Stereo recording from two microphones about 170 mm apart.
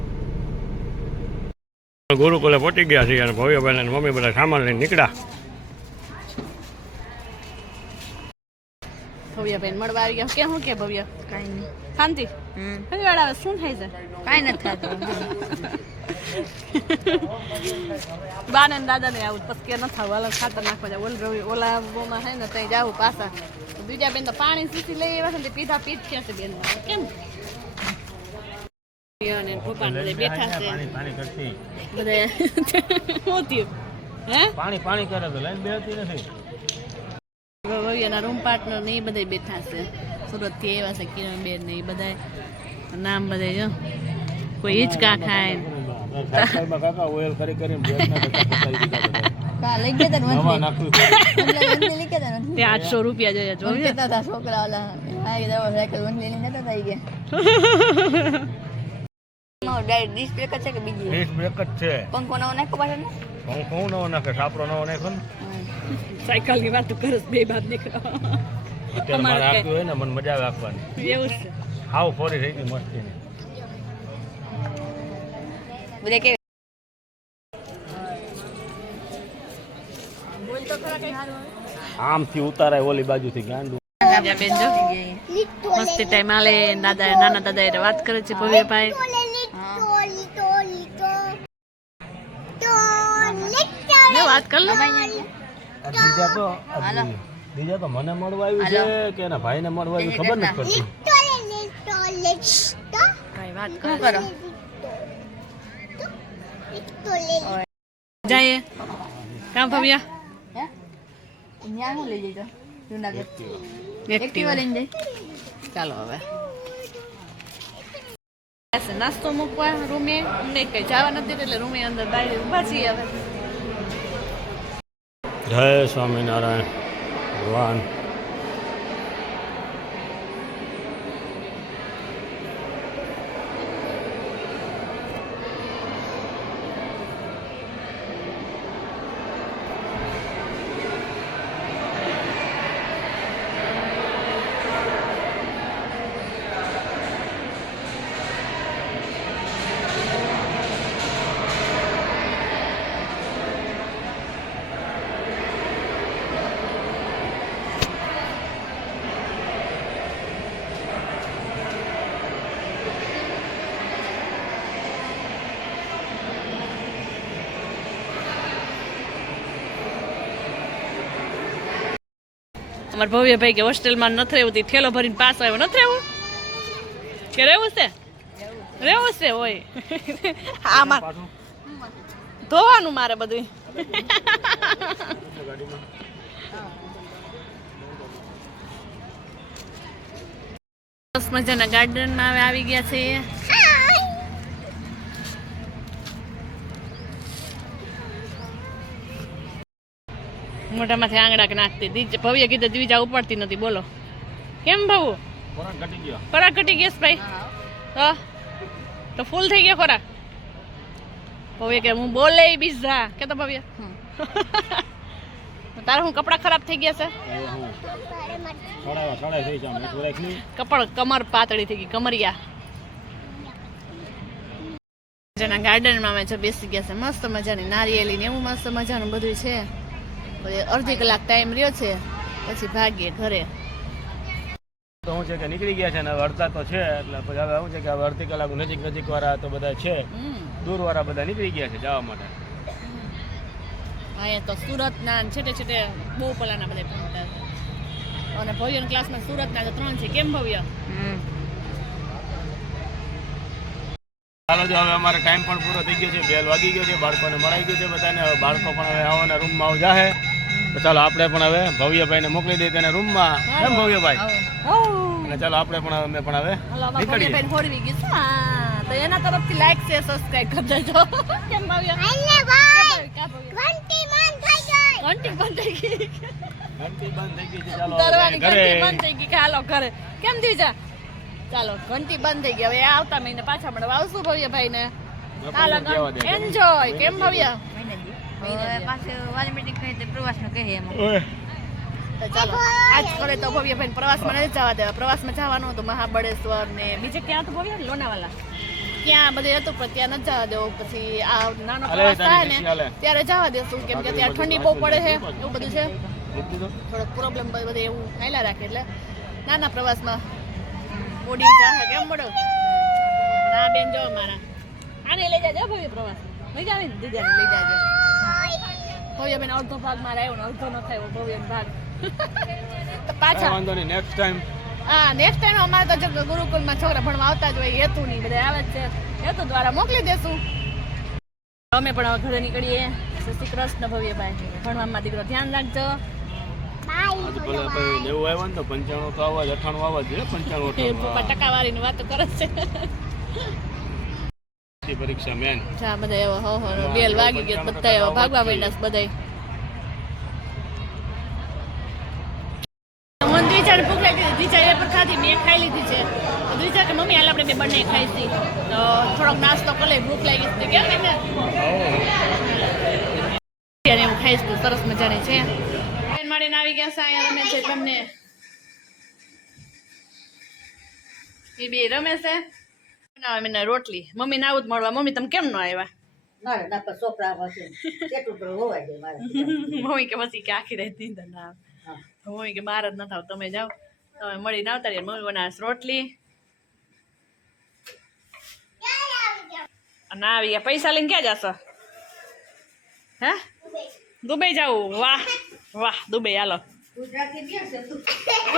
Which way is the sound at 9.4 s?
20° right (ahead or behind).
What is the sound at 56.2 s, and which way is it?
A woman's voice, 45° left (ahead or behind).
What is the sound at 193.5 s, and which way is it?
Music, 55° left (ahead or behind).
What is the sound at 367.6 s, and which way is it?
A child's voice, 30° left (ahead or behind).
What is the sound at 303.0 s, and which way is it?
Speech, 20° right (ahead or behind).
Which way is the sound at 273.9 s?
35° left (ahead or behind).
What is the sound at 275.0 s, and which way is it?
Speech, 40° right (ahead or behind).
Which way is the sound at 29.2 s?
25° right (ahead or behind).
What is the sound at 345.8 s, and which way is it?
Speech, 20° right (ahead or behind).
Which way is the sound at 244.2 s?
30° right (ahead or behind).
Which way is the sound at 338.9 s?
30° left (ahead or behind).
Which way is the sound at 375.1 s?
Centre (ahead or behind).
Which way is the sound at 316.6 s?
20° right (ahead or behind).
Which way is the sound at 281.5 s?
30° right (ahead or behind).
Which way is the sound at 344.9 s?
65° left (ahead or behind).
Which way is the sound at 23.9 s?
30° right (ahead or behind).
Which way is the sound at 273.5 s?
15° left (ahead or behind).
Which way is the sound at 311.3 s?
15° right (ahead or behind).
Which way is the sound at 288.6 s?
15° left (ahead or behind).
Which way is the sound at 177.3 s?
5° right (ahead or behind).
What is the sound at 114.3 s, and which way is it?
Speech, 65° left (ahead or behind).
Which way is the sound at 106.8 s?
45° left (ahead or behind).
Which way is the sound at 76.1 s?
35° left (ahead or behind).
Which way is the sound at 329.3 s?
15° right (ahead or behind).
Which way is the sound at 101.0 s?
35° left (ahead or behind).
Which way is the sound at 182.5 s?
Centre (ahead or behind).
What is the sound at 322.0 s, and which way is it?
A woman's voice, 20° right (ahead or behind).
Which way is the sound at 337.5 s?
5° right (ahead or behind).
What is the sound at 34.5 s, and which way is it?
Speech, 15° left (ahead or behind).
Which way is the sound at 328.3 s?
15° right (ahead or behind).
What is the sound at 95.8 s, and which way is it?
Speech, 25° left (ahead or behind).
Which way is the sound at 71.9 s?
15° left (ahead or behind).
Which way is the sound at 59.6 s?
5° right (ahead or behind).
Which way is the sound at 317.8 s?
10° right (ahead or behind).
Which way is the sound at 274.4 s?
50° left (ahead or behind).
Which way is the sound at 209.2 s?
Centre (ahead or behind).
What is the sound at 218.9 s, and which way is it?
Speech, 35° left (ahead or behind).